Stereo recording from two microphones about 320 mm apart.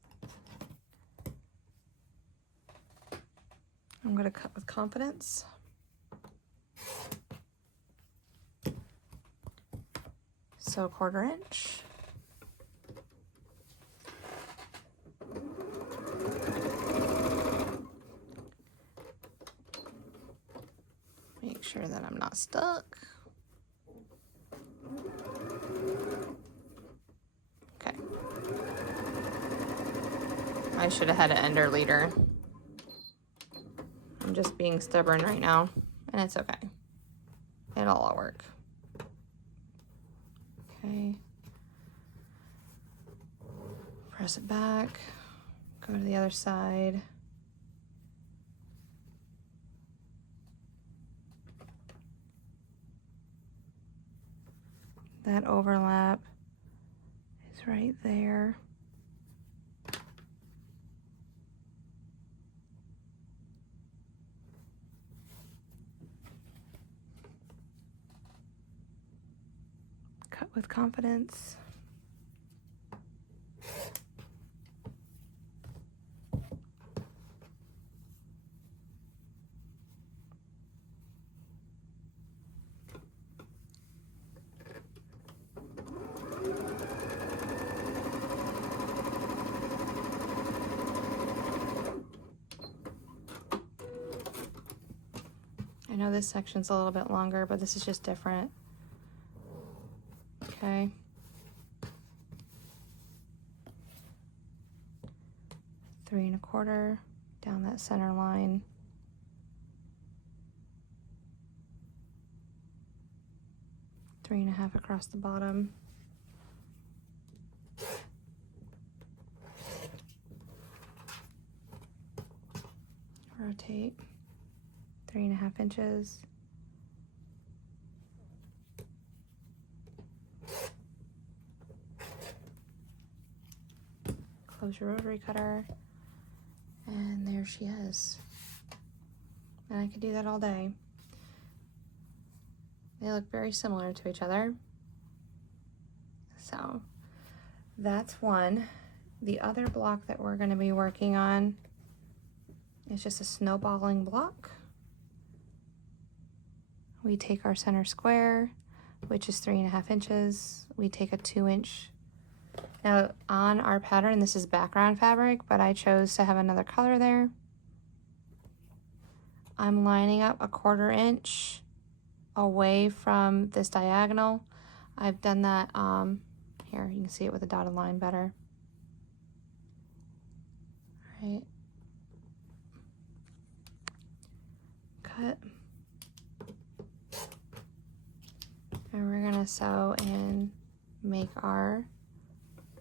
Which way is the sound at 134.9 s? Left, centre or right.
Centre.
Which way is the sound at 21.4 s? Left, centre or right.
Centre.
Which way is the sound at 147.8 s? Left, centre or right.
Right.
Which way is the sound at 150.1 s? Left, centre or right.
Right.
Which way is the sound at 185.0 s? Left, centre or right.
Right.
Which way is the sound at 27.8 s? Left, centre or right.
Centre.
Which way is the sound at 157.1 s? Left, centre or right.
Right.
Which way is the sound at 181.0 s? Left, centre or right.
Centre.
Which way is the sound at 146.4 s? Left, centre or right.
Centre.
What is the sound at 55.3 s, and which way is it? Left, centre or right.
Speech, right.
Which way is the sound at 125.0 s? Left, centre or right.
Right.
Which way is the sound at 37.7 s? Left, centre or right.
Centre.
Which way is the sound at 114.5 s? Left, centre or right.
Right.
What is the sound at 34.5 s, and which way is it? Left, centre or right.
Speech, right.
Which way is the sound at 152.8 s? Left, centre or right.
Right.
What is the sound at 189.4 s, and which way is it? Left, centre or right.
A woman's voice, centre.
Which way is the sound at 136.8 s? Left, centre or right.
Centre.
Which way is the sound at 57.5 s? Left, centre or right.
Right.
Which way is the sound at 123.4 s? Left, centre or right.
Centre.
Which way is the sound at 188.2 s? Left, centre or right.
Right.